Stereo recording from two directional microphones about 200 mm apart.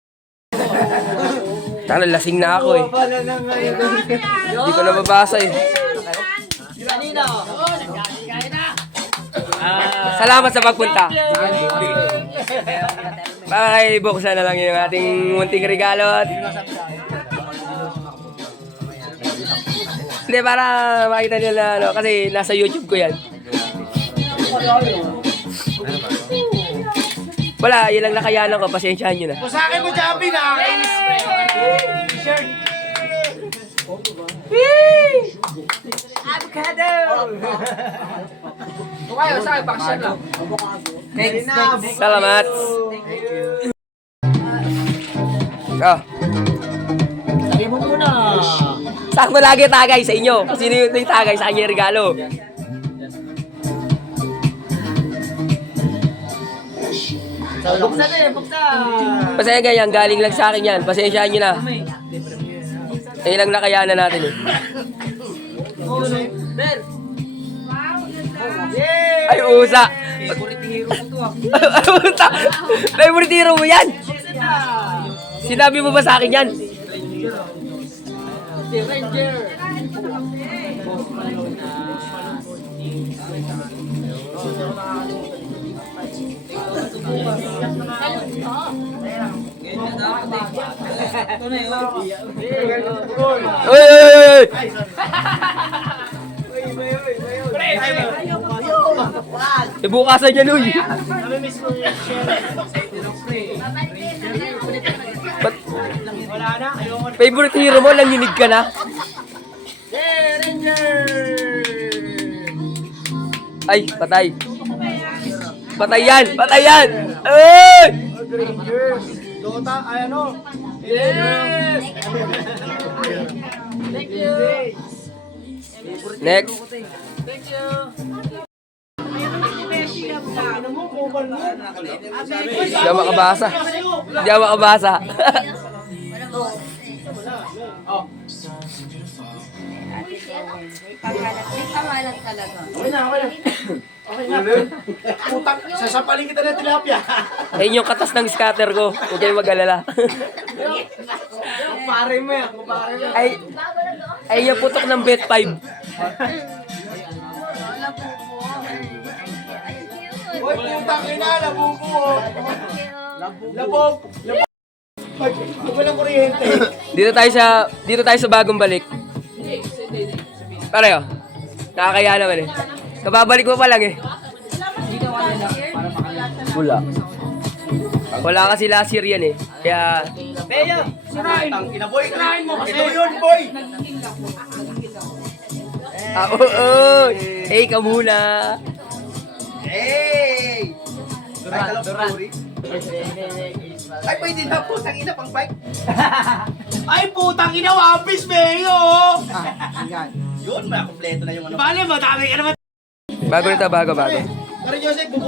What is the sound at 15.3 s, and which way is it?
Speech, 5° left (ahead or behind).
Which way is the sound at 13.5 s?
10° left (ahead or behind).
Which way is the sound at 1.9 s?
10° left (ahead or behind).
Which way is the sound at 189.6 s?
15° right (ahead or behind).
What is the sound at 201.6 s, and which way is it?
Speech, 25° left (ahead or behind).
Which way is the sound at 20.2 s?
Centre (ahead or behind).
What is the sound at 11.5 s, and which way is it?
Music, 35° right (ahead or behind).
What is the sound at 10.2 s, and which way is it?
Speech, 5° left (ahead or behind).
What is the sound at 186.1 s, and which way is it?
Speech, 10° left (ahead or behind).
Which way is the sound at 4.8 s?
5° left (ahead or behind).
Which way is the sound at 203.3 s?
5° left (ahead or behind).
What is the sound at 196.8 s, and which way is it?
Speech, 20° left (ahead or behind).